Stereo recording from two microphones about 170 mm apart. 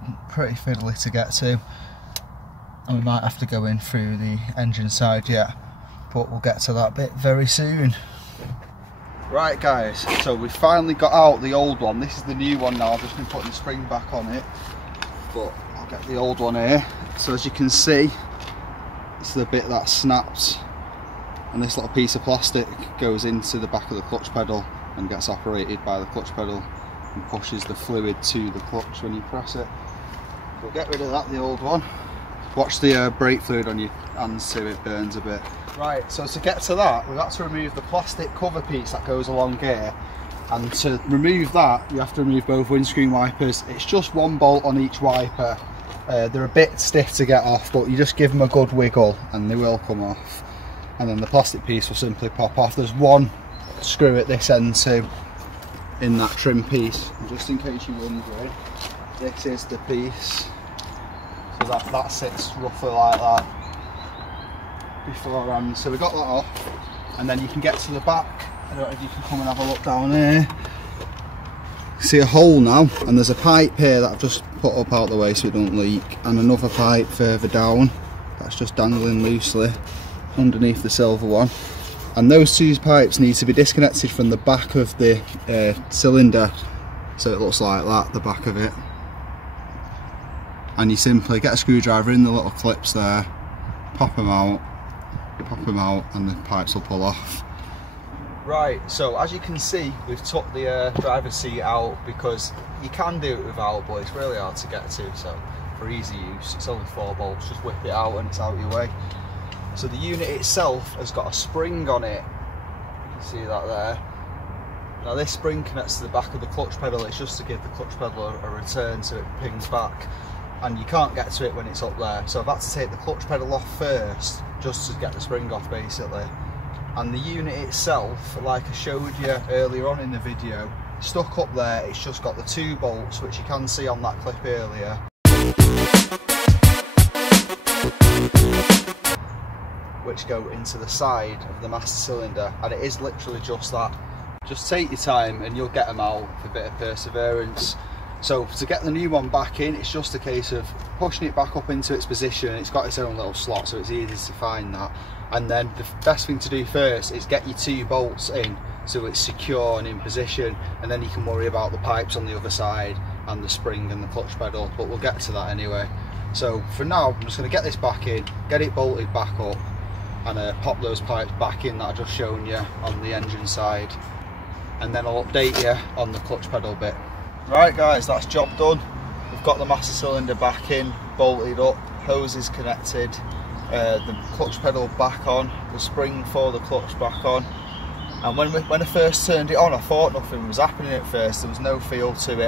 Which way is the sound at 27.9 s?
25° right (ahead or behind).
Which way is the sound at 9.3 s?
5° right (ahead or behind).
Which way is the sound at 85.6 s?
55° right (ahead or behind).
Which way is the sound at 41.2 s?
50° right (ahead or behind).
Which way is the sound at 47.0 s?
60° right (ahead or behind).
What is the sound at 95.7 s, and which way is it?
Speech, 55° right (ahead or behind).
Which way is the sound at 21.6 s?
30° right (ahead or behind).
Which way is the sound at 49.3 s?
55° right (ahead or behind).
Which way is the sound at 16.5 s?
15° right (ahead or behind).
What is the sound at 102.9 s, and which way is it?
Speech, 5° right (ahead or behind).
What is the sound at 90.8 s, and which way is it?
Speech, 60° right (ahead or behind).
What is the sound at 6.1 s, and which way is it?
Speech, 55° right (ahead or behind).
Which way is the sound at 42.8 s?
45° right (ahead or behind).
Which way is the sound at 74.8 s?
50° right (ahead or behind).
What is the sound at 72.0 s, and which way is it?
Speech, 55° right (ahead or behind).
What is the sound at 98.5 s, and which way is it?
Speech, 5° right (ahead or behind).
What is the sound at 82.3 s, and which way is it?
Speech, 50° right (ahead or behind).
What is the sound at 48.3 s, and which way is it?
Speech, 35° right (ahead or behind).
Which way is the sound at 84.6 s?
45° right (ahead or behind).